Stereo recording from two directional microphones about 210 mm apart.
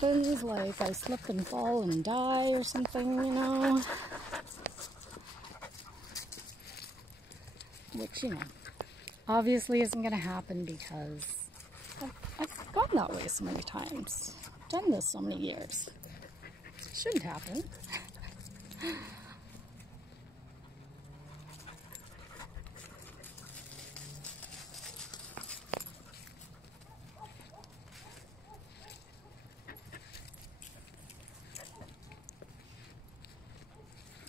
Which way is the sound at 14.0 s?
15° right (ahead or behind).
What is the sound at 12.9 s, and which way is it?
Speech, 30° right (ahead or behind).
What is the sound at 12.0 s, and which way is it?
Speech, 10° right (ahead or behind).